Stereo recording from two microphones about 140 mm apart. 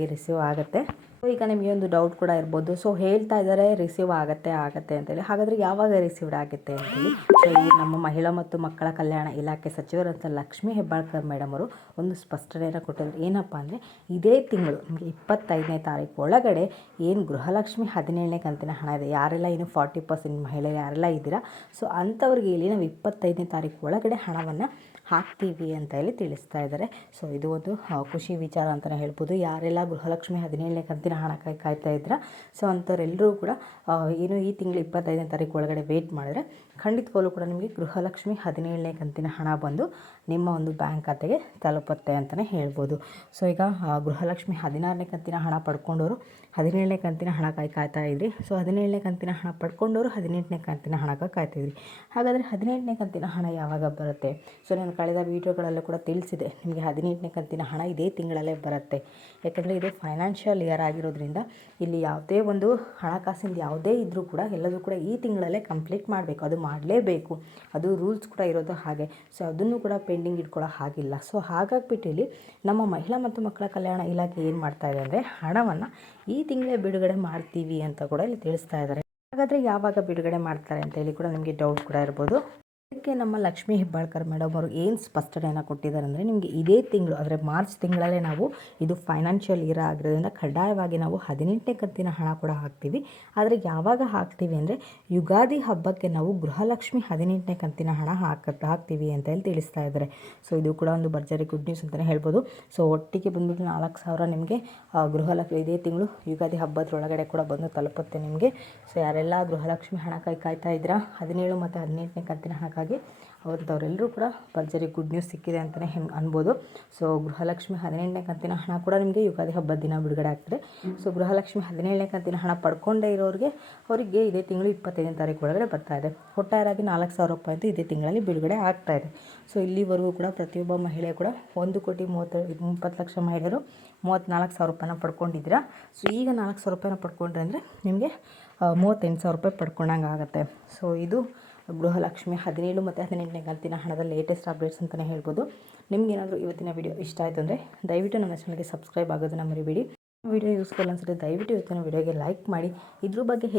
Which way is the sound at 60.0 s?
55° right (ahead or behind).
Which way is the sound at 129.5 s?
35° right (ahead or behind).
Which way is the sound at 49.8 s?
25° right (ahead or behind).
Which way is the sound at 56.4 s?
35° right (ahead or behind).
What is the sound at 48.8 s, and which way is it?
Speech, 15° left (ahead or behind).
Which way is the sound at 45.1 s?
30° right (ahead or behind).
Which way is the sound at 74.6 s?
35° right (ahead or behind).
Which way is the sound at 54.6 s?
40° right (ahead or behind).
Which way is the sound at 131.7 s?
35° right (ahead or behind).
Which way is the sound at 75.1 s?
5° right (ahead or behind).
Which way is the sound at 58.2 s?
50° right (ahead or behind).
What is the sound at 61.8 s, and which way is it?
A woman's voice, 25° right (ahead or behind).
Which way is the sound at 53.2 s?
15° right (ahead or behind).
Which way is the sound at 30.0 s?
35° right (ahead or behind).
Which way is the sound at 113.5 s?
25° right (ahead or behind).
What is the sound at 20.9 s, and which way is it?
A woman's voice, 15° right (ahead or behind).